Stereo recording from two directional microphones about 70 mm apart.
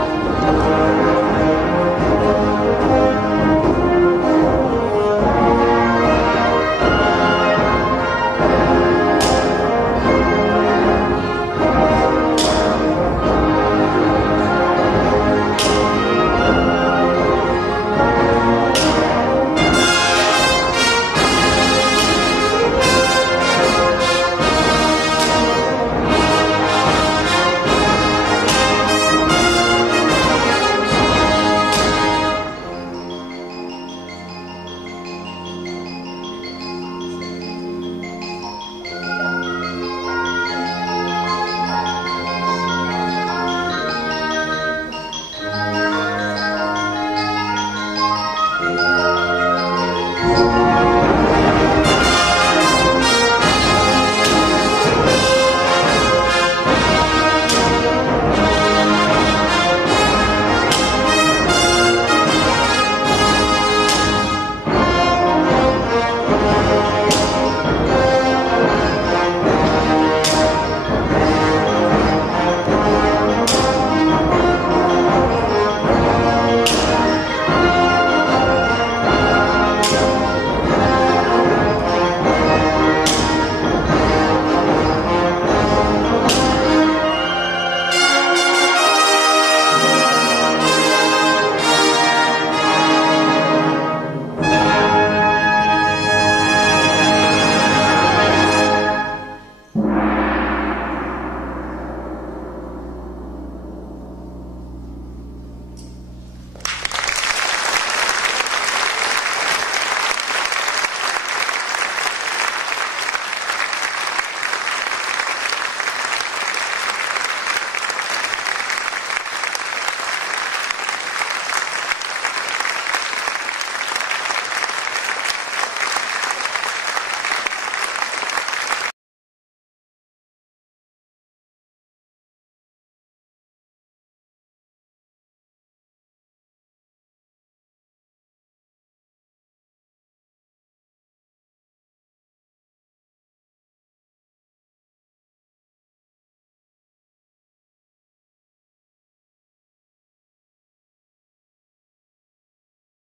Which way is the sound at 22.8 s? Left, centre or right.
Centre.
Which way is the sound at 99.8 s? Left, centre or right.
Centre.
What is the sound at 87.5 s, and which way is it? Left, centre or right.
Music, centre.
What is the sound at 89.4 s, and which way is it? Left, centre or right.
Brass instrument, centre.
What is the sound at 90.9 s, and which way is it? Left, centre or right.
Music, centre.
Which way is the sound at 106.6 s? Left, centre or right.
Right.